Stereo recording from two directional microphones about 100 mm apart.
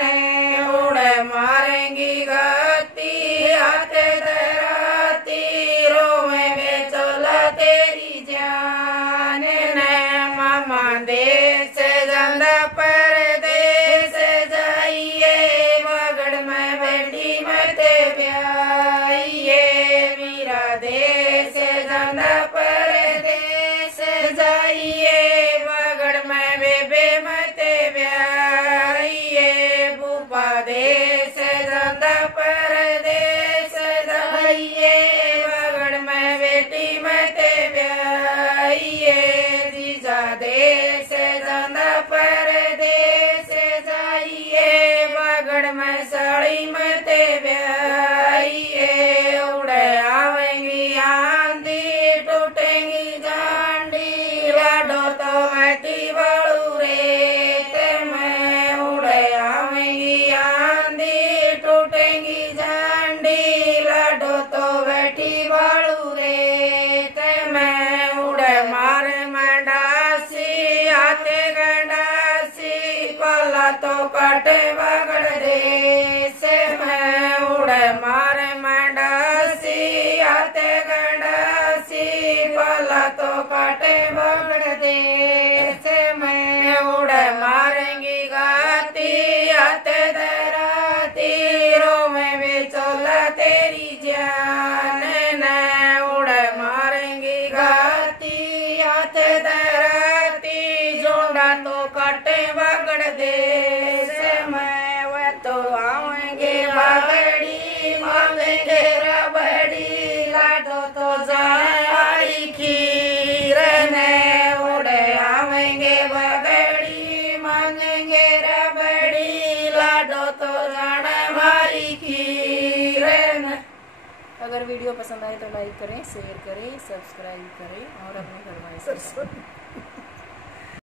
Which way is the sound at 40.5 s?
55° right (ahead or behind).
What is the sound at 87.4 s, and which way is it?
Mantra, 15° right (ahead or behind).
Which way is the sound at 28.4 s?
15° right (ahead or behind).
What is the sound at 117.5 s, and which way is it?
Mantra, 50° right (ahead or behind).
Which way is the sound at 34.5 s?
50° right (ahead or behind).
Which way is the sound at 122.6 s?
55° right (ahead or behind).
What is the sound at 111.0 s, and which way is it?
Mantra, 15° right (ahead or behind).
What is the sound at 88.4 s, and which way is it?
Music, 15° right (ahead or behind).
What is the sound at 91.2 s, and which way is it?
Choir, 15° right (ahead or behind).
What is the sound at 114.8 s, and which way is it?
Mantra, 50° right (ahead or behind).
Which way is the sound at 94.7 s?
15° right (ahead or behind).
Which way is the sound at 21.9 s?
15° right (ahead or behind).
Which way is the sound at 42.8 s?
45° right (ahead or behind).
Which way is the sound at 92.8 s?
15° right (ahead or behind).